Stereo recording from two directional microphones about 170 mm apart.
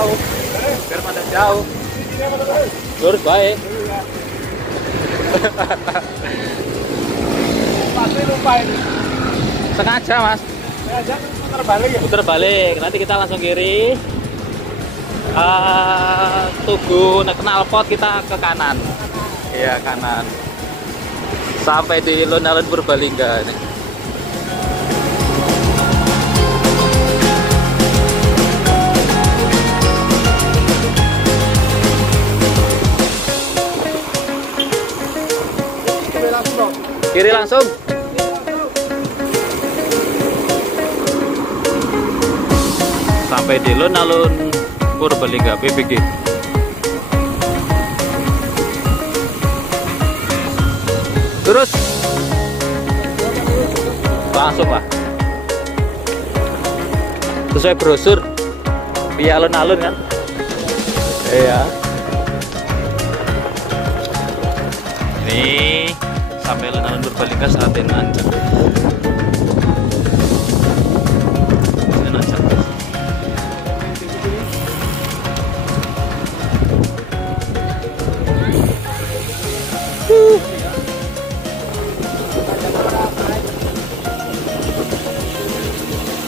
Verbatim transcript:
biar pada jauh. Lurus baik. Pasti lupa ini. Sengaja mas. Sengaja putar balik ya? Putar balik. Nanti kita langsung kiri. Uh, Tugu knalpot kita ke kanan. Iya kanan. Sampai di Alun-Alun Purbalingga nih. Kiri langsung. Sampai di Alun-Alun Purbalingga B P G. Terus langsung pak. Sesuai brosur via alun-alun kan? Iya. Ini sampai alun-alun Purbalingga saat ini nanjak. Ini nanjak.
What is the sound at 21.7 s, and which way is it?
Speech, 20° left (ahead or behind).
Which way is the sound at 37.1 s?
15° left (ahead or behind).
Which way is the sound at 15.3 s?
35° left (ahead or behind).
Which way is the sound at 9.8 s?
20° left (ahead or behind).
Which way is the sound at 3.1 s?
30° left (ahead or behind).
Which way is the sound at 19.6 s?
20° left (ahead or behind).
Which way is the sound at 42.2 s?
Centre (ahead or behind).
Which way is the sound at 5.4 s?
20° left (ahead or behind).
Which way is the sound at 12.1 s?
35° left (ahead or behind).